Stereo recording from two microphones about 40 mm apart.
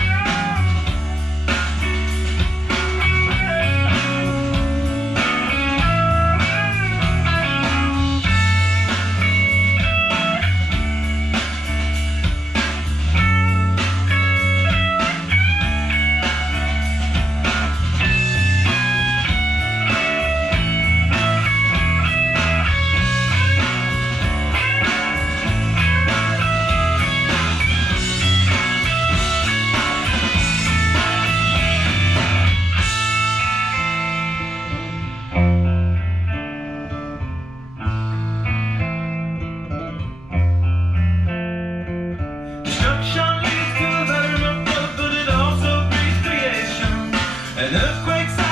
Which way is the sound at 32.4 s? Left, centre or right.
Centre.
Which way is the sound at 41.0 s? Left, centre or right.
Centre.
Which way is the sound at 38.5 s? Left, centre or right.
Left.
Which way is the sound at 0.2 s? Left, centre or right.
Centre.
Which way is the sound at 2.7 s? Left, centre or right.
Centre.